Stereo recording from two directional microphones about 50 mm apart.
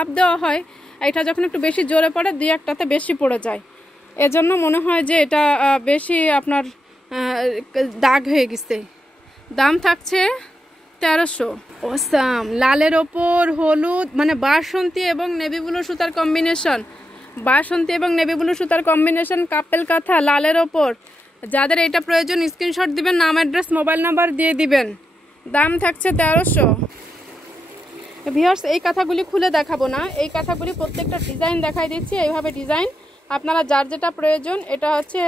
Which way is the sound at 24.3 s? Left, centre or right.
Right.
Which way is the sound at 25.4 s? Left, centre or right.
Left.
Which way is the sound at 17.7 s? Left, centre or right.
Centre.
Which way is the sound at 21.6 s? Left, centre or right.
Centre.